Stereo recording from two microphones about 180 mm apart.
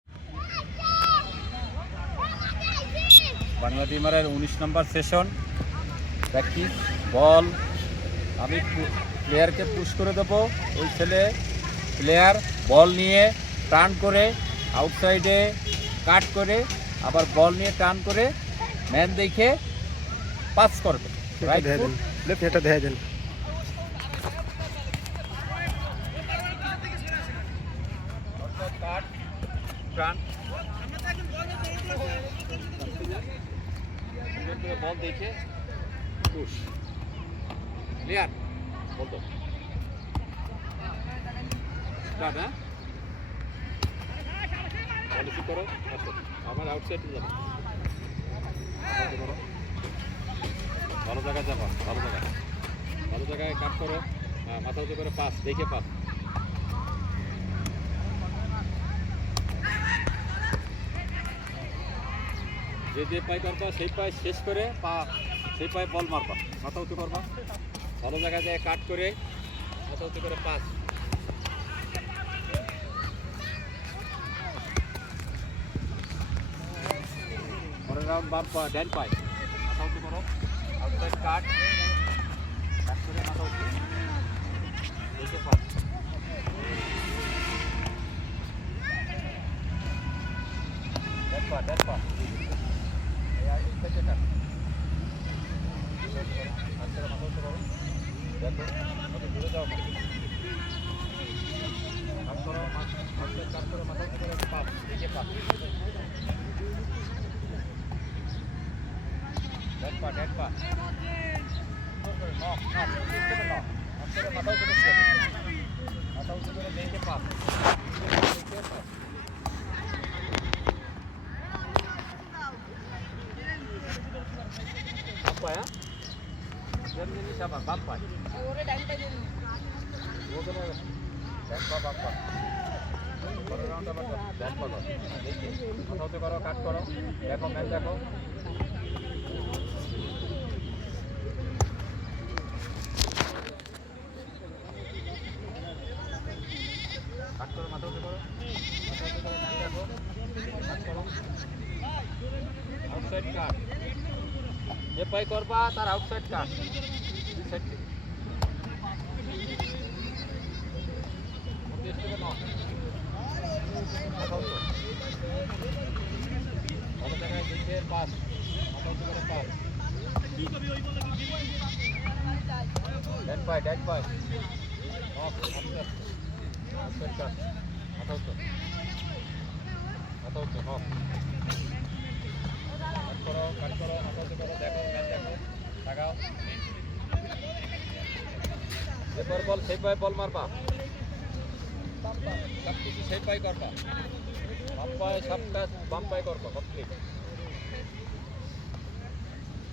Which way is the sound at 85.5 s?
40° right (ahead or behind).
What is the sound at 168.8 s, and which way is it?
Speech, 45° left (ahead or behind).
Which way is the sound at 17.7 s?
15° right (ahead or behind).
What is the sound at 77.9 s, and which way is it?
Speech, 25° left (ahead or behind).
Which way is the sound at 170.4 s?
60° left (ahead or behind).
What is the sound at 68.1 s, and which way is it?
Speech, 75° right (ahead or behind).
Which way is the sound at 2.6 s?
40° right (ahead or behind).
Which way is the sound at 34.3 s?
70° right (ahead or behind).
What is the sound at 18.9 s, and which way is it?
Speech, 30° right (ahead or behind).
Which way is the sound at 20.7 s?
20° right (ahead or behind).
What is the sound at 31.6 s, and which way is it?
Vehicle, 50° right (ahead or behind).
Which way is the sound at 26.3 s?
75° right (ahead or behind).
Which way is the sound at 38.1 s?
80° right.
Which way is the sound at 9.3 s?
20° right (ahead or behind).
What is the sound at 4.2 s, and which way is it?
Speech, 20° right (ahead or behind).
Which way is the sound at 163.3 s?
40° left (ahead or behind).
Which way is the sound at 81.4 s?
90° right.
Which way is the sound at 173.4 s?
15° left (ahead or behind).